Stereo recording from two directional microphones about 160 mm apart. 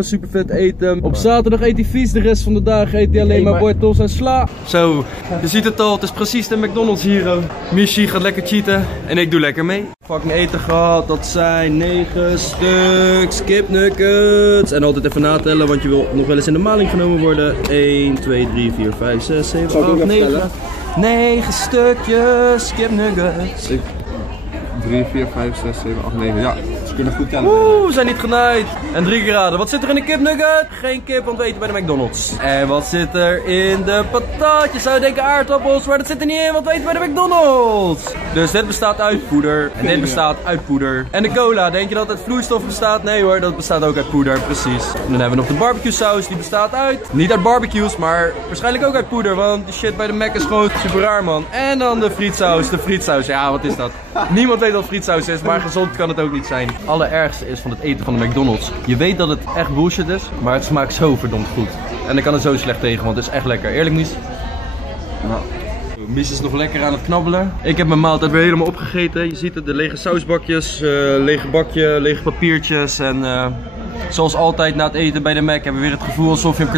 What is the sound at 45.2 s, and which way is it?
A man's voice, 10° right (ahead or behind).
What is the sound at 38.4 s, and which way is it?
A man's voice, 10° right (ahead or behind).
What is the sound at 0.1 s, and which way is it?
Speech, 15° right (ahead or behind).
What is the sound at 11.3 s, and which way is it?
Speech, 45° right (ahead or behind).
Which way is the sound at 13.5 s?
60° right (ahead or behind).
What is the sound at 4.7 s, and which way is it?
A man's voice, 10° left (ahead or behind).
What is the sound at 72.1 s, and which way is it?
Speech, 25° right (ahead or behind).